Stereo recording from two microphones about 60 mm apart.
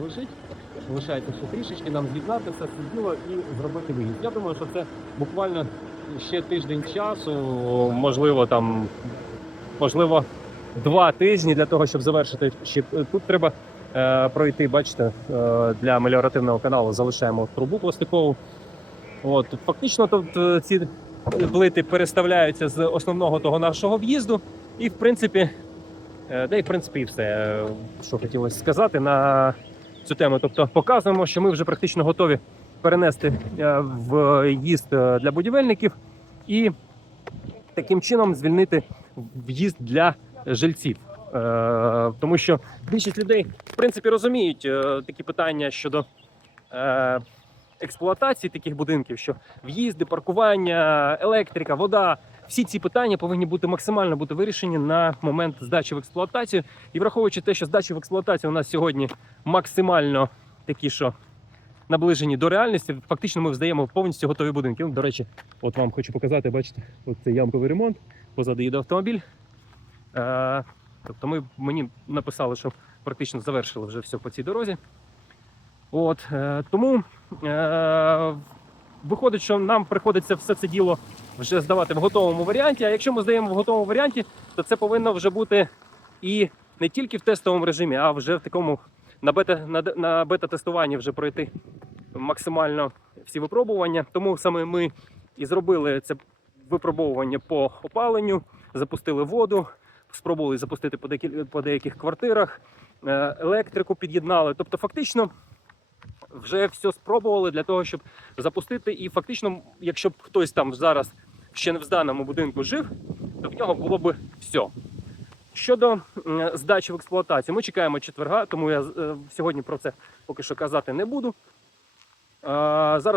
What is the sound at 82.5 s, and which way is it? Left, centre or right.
Speech, left.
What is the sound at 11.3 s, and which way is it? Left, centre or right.
Speech, right.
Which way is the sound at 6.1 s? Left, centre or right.
Centre.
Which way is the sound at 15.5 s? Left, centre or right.
Right.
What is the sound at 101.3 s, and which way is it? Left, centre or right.
Speech, left.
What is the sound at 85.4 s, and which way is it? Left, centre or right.
Speech, left.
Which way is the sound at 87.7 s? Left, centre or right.
Left.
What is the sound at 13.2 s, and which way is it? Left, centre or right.
Speech, right.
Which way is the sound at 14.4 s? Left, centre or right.
Right.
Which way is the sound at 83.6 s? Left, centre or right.
Left.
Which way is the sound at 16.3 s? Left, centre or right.
Right.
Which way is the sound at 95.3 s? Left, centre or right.
Left.